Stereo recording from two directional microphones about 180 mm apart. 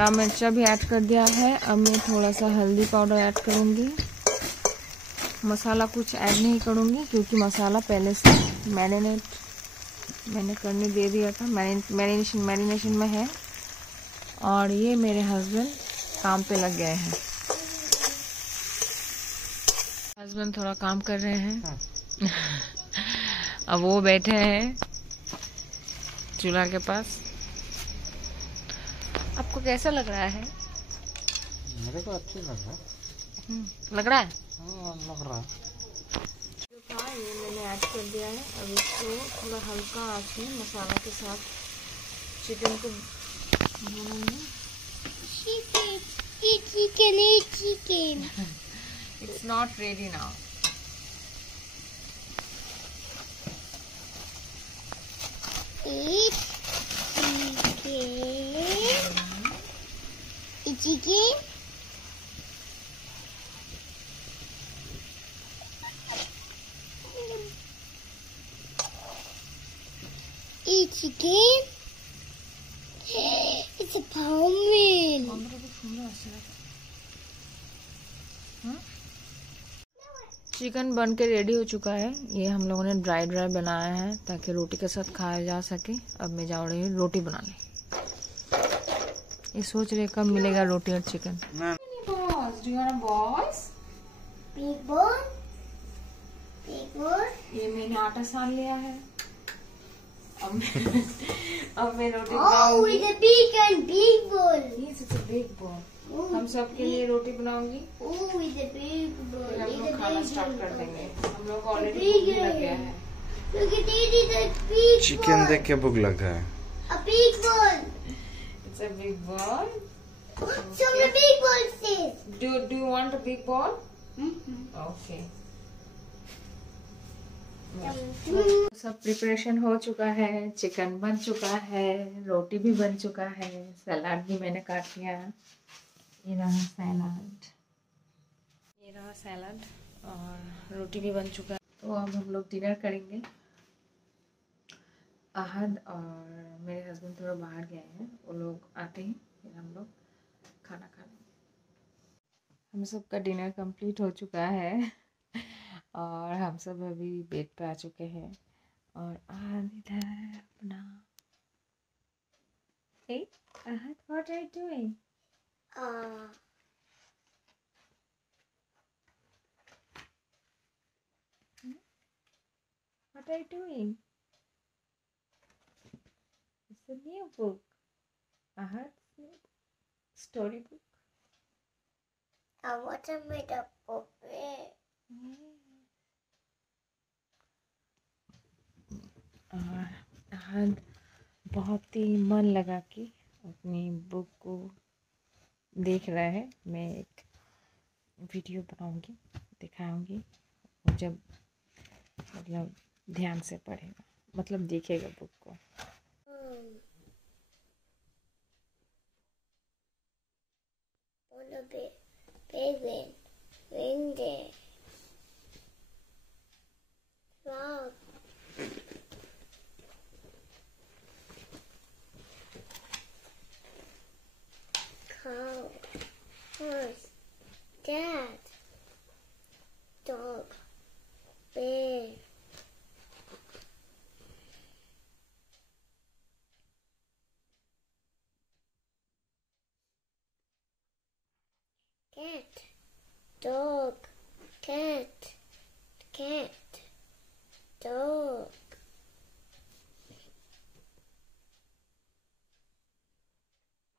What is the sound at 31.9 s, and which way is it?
Cricket, 10° left (ahead or behind).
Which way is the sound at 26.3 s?
5° right (ahead or behind).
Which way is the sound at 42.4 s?
5° left (ahead or behind).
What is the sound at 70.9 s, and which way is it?
A child's voice, 45° left (ahead or behind).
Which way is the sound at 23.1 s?
10° left (ahead or behind).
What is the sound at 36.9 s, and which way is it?
Stir, 5° left (ahead or behind).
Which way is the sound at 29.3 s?
5° right (ahead or behind).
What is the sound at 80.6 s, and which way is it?
Speech, centre (ahead or behind).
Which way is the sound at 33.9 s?
5° right (ahead or behind).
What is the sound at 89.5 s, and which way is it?
Speech, centre (ahead or behind).